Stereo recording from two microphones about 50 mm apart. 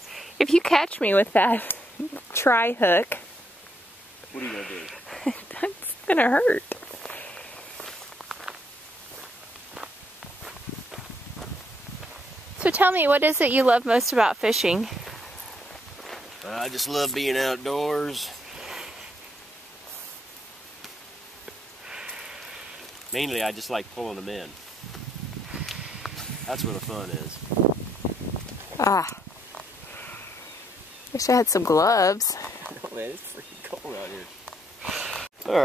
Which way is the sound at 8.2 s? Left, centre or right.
Centre.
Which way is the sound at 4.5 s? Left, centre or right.
Centre.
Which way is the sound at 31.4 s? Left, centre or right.
Left.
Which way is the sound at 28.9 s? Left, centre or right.
Left.